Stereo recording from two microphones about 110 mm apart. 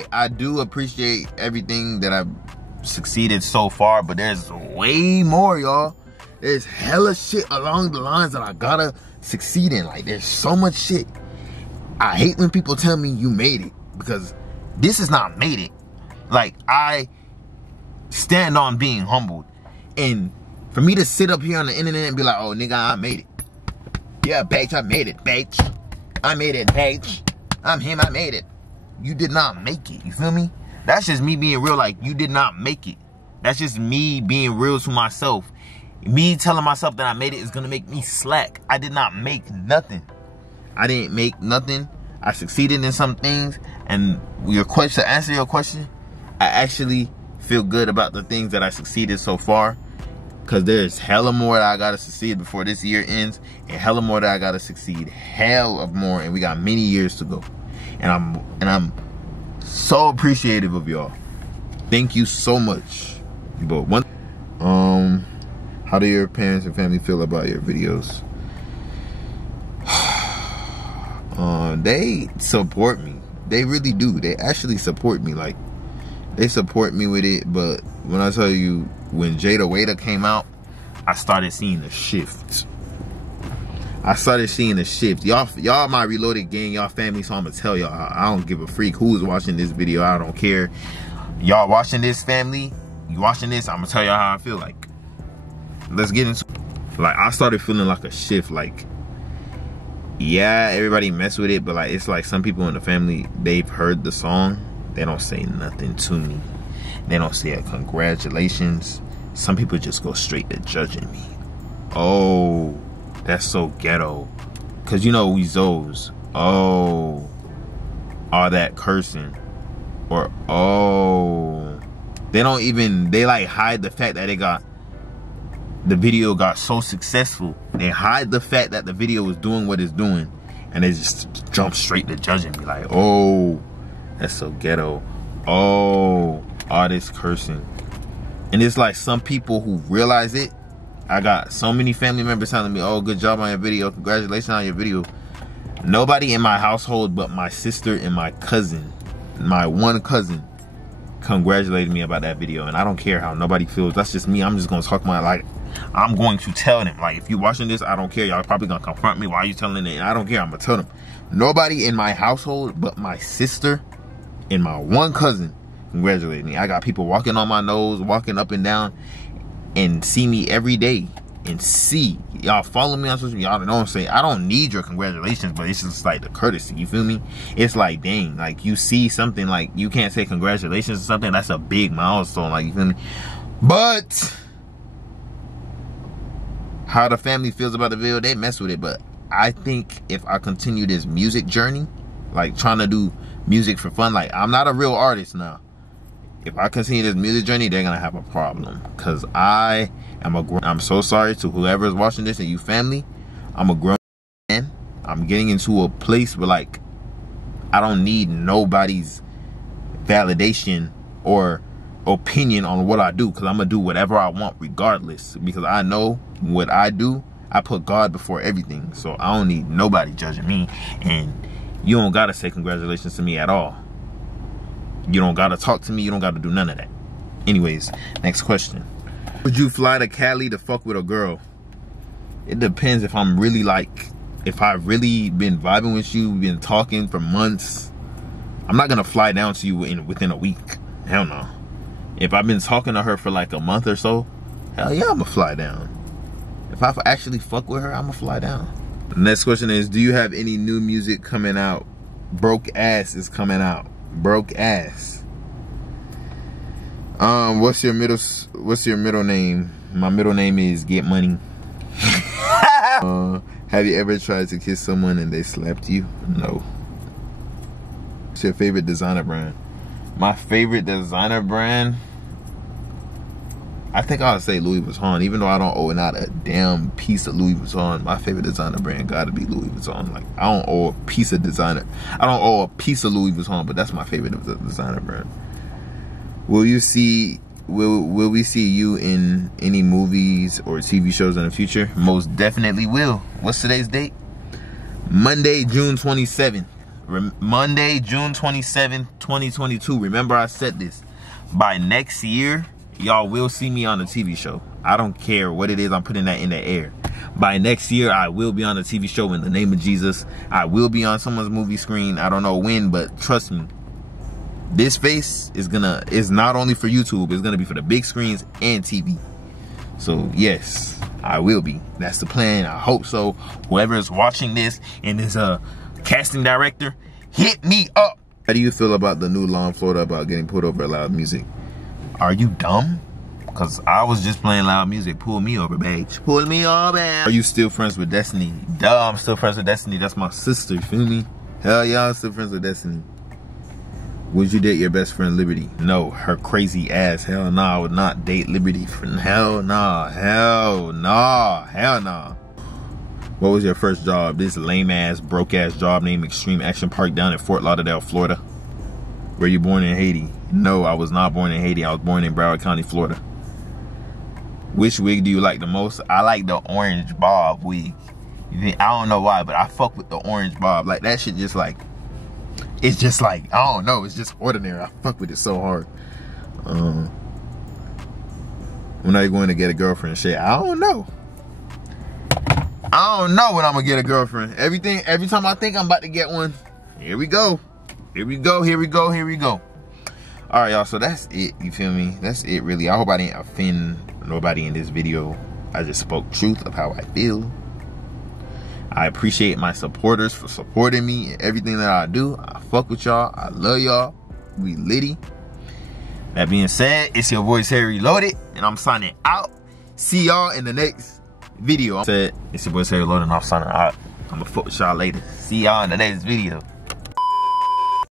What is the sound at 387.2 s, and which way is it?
Speech, 15° right (ahead or behind).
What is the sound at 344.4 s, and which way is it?
Speech, 20° left (ahead or behind).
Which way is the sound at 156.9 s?
15° left (ahead or behind).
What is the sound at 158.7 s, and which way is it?
Speech, 15° right (ahead or behind).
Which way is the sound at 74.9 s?
15° right (ahead or behind).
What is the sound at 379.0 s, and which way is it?
Speech, 20° left (ahead or behind).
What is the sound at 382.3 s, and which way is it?
Thunk, 20° left (ahead or behind).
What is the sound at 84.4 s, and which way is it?
Speech, 30° left (ahead or behind).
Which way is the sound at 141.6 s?
15° left (ahead or behind).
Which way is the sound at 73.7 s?
20° left (ahead or behind).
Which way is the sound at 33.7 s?
15° right (ahead or behind).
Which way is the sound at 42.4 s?
25° left (ahead or behind).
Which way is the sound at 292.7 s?
15° left (ahead or behind).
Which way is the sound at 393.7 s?
20° left (ahead or behind).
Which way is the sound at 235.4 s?
15° left (ahead or behind).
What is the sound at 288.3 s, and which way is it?
Speech, 15° left (ahead or behind).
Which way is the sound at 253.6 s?
20° right (ahead or behind).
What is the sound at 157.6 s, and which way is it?
Speech, 30° left (ahead or behind).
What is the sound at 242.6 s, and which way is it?
Speech, 20° left (ahead or behind).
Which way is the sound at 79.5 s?
15° right (ahead or behind).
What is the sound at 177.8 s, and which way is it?
Speech, 15° left (ahead or behind).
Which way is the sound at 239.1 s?
20° left (ahead or behind).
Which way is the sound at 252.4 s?
20° left (ahead or behind).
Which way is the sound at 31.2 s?
15° right (ahead or behind).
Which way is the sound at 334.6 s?
15° right (ahead or behind).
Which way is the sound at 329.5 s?
20° right (ahead or behind).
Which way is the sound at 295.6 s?
15° right (ahead or behind).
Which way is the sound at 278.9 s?
20° left (ahead or behind).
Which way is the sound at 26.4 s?
20° left (ahead or behind).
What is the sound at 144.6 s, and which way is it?
Speech, 20° left (ahead or behind).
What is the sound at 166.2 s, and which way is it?
Speech, 20° left (ahead or behind).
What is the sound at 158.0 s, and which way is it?
Speech, 15° left (ahead or behind).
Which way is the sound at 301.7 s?
10° right (ahead or behind).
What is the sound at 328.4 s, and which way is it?
Speech, 20° left (ahead or behind).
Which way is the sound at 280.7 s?
15° left (ahead or behind).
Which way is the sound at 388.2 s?
20° left (ahead or behind).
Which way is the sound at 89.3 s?
30° left (ahead or behind).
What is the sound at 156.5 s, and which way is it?
Speech, 5° left (ahead or behind).